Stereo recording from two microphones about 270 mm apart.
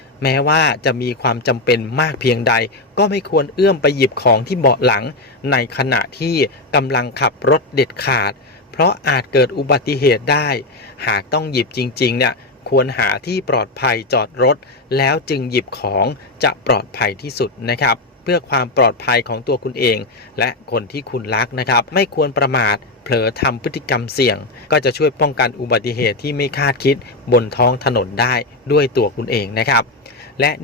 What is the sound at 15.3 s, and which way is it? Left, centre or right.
Speech, left.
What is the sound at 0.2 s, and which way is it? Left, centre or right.
A man's voice, left.